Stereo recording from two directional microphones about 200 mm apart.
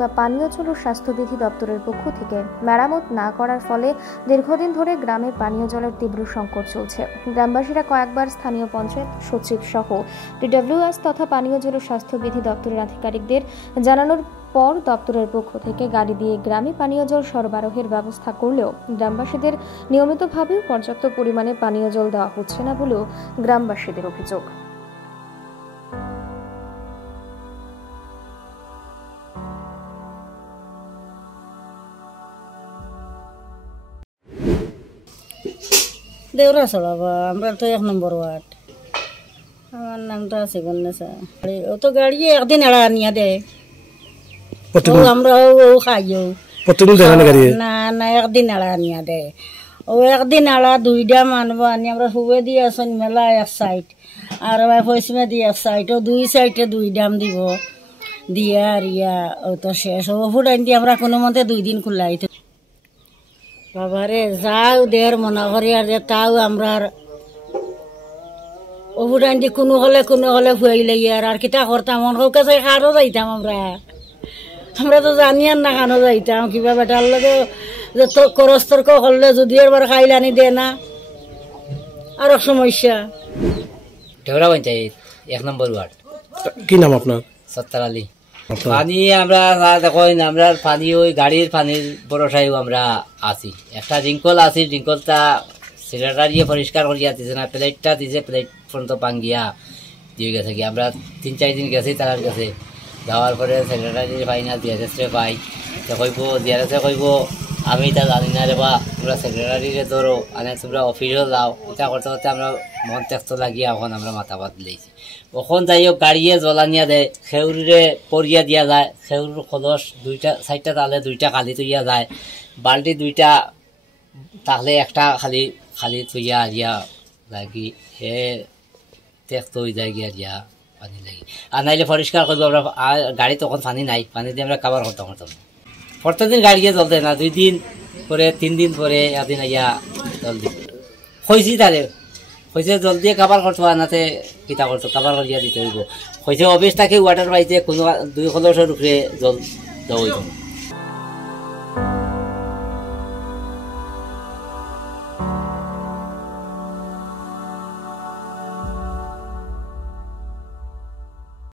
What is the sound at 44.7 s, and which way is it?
Speech, 5° left (ahead or behind).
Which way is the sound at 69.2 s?
5° left (ahead or behind).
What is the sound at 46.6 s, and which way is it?
Speech, 10° left (ahead or behind).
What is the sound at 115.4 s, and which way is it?
Speech, centre (ahead or behind).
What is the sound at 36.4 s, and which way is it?
Speech, 5° left (ahead or behind).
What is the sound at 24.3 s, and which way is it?
Speech, centre (ahead or behind).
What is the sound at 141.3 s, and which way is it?
A man's voice, 10° left (ahead or behind).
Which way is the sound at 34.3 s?
Centre (ahead or behind).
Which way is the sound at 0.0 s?
15° left (ahead or behind).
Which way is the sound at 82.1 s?
5° left (ahead or behind).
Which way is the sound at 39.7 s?
5° left (ahead or behind).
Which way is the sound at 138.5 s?
5° left (ahead or behind).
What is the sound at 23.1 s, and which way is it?
Music, 20° left (ahead or behind).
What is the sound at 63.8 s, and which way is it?
Speech, centre (ahead or behind).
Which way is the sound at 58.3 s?
5° left (ahead or behind).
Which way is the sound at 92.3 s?
5° left (ahead or behind).